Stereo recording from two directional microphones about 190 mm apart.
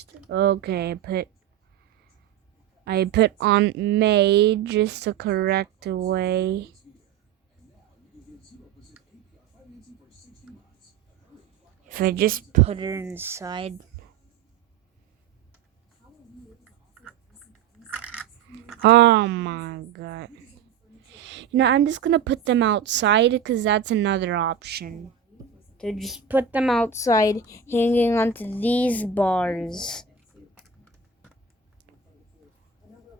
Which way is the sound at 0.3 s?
60° right (ahead or behind).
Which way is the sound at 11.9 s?
50° right (ahead or behind).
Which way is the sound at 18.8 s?
60° right (ahead or behind).